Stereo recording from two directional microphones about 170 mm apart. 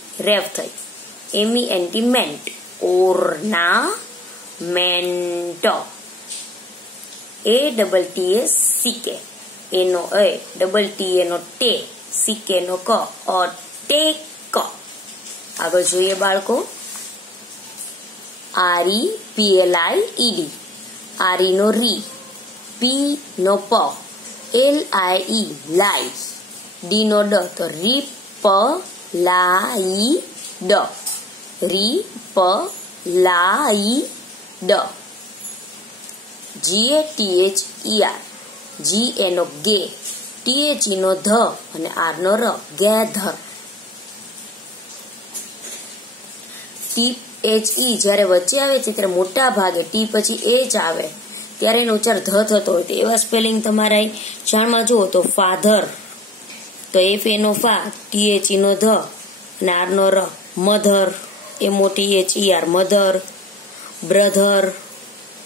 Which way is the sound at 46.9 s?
15° left (ahead or behind).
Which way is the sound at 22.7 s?
20° left (ahead or behind).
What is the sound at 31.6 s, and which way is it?
A woman's voice, 20° left (ahead or behind).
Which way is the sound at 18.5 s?
20° left (ahead or behind).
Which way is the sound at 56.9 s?
45° left (ahead or behind).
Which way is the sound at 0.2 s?
10° left (ahead or behind).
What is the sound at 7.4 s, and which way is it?
A woman's voice, 10° left (ahead or behind).